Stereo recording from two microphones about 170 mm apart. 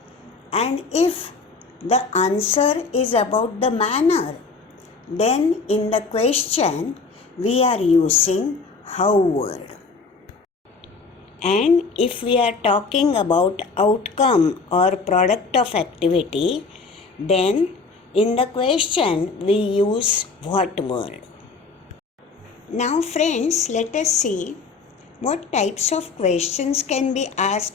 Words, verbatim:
And if the answer is about the manner, then in the question we are using how word. And if we are talking about outcome or product of activity, then in the question we use what word. Now friends, let us see what types of questions can be asked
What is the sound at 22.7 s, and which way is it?
A woman's voice, 40° left (ahead or behind).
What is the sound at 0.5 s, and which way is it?
Speech, 40° left (ahead or behind).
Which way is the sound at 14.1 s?
35° left (ahead or behind).